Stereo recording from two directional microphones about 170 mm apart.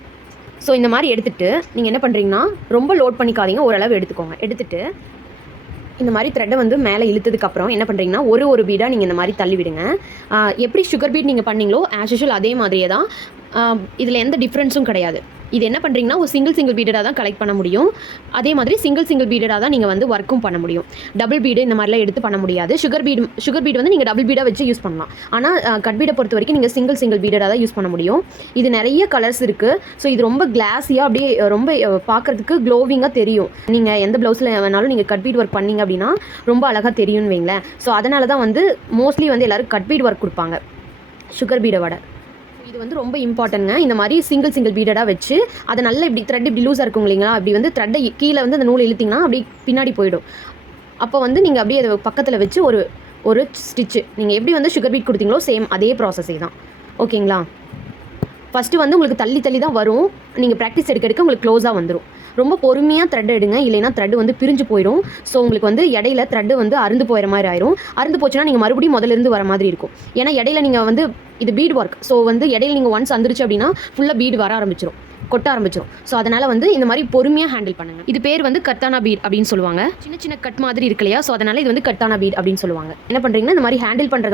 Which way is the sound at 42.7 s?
20° right (ahead or behind).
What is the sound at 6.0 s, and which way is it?
A woman's voice, 20° right (ahead or behind).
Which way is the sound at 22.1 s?
25° right (ahead or behind).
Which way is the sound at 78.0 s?
55° right (ahead or behind).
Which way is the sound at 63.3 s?
20° right (ahead or behind).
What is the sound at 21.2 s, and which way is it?
Speech, 30° right (ahead or behind).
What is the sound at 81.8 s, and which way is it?
Speech, 25° right (ahead or behind).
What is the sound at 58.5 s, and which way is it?
A woman's voice, 15° right (ahead or behind).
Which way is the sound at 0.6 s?
5° right (ahead or behind).